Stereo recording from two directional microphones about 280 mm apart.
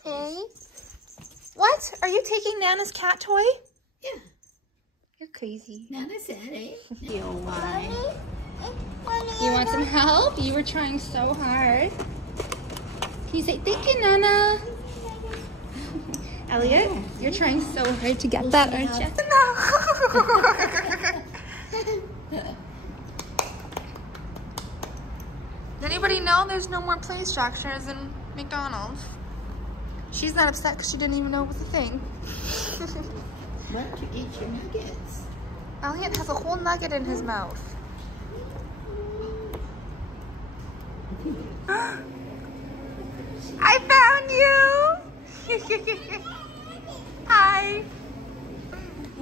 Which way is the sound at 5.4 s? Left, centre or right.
Right.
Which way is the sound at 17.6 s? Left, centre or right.
Centre.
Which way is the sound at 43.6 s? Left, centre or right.
Centre.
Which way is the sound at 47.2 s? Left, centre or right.
Centre.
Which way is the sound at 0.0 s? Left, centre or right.
Centre.